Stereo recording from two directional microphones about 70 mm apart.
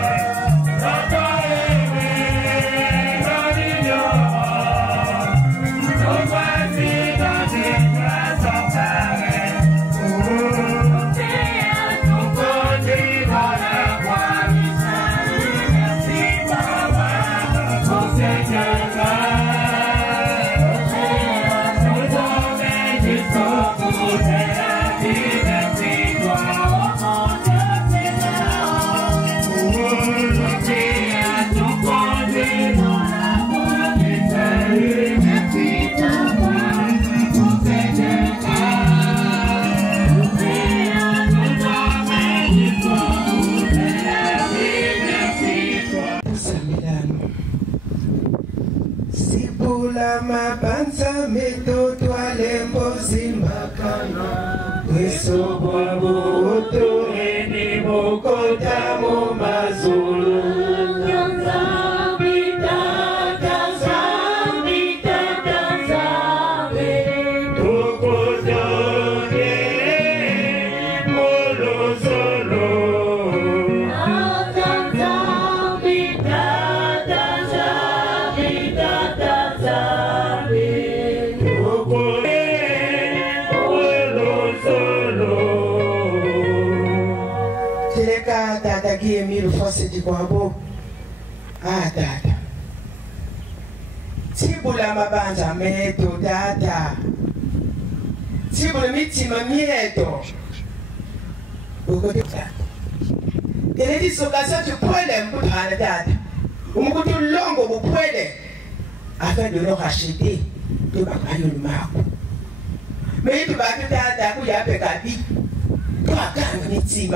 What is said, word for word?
Mabanza metoto alembo zimbakana Tweso wabuto eni mokota mo mazulu Tanzambita, Tanzambita, Tanzambe Tokotoke molozolo Tanzambita, Tanzambita, Tanzambe Tileka tata gie miru fosse di kwabo Ah tata Tibula mabanja meto tata Tibula mitima mieto Ukote tata Keledi sokasa tupwele mputana tata Umukutu longo bupwele Afin de le racheter de bakayo le mako Mais tu vas te tata kuya pekabi Tu akanga mitima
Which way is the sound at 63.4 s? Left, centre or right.
Right.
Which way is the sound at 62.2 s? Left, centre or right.
Right.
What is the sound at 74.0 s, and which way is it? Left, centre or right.
Music, right.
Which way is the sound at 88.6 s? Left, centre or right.
Right.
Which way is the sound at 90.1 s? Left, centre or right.
Centre.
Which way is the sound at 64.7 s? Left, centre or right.
Right.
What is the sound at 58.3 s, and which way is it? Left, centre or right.
Music, right.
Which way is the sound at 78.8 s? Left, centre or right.
Right.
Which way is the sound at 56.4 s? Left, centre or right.
Right.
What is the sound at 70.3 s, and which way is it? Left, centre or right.
Music, right.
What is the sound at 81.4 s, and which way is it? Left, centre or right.
Music, right.